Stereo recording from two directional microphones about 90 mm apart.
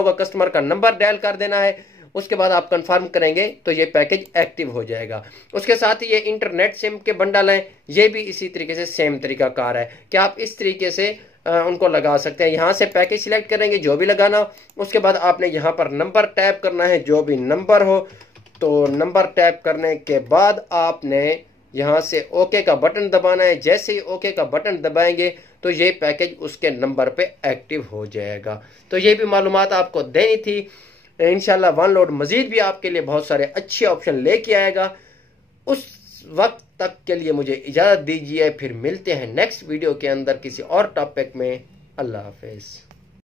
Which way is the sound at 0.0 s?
30° left (ahead or behind).